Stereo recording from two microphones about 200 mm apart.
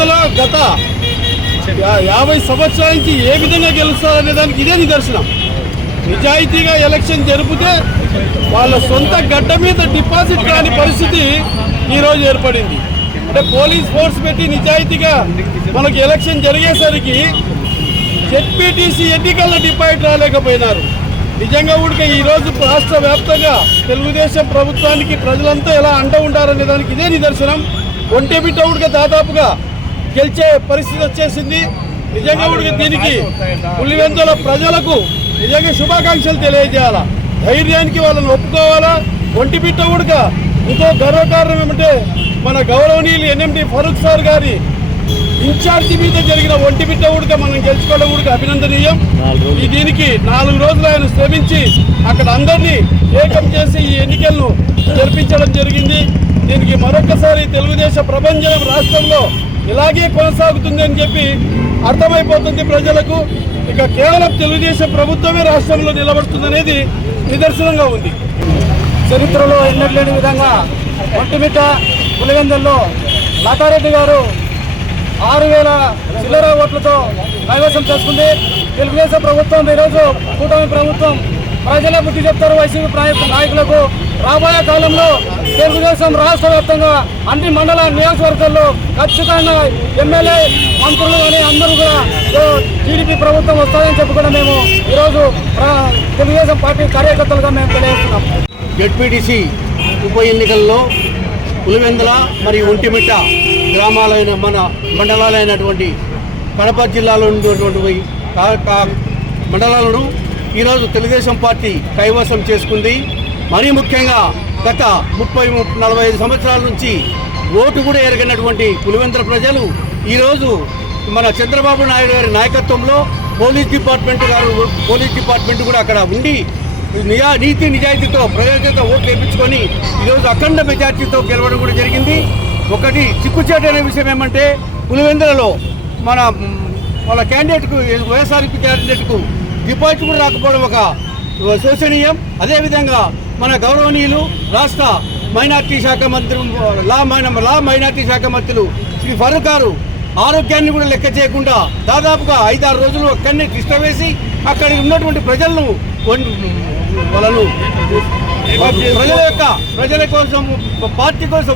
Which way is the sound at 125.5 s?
35° right (ahead or behind).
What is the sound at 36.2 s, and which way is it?
Speech, 25° right (ahead or behind).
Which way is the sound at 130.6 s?
10° right (ahead or behind).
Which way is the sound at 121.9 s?
35° right (ahead or behind).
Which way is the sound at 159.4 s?
35° right (ahead or behind).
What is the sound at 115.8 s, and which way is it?
A man's voice, 30° right (ahead or behind).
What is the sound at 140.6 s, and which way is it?
A man's voice, 35° right (ahead or behind).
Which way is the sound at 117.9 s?
30° right (ahead or behind).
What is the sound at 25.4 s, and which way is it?
Speech, 30° right (ahead or behind).